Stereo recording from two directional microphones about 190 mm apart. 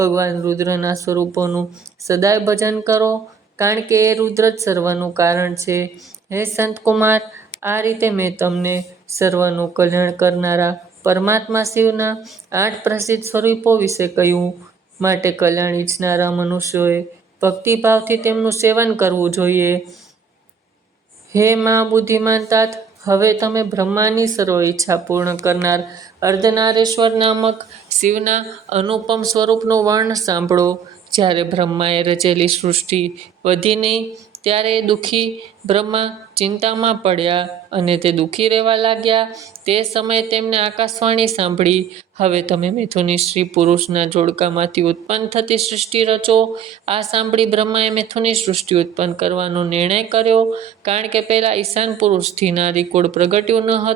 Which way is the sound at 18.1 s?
10° right (ahead or behind).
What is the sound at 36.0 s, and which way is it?
A woman's voice, 30° right (ahead or behind).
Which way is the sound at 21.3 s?
15° right (ahead or behind).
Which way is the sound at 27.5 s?
40° right (ahead or behind).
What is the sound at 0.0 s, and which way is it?
A woman's voice, 15° right (ahead or behind).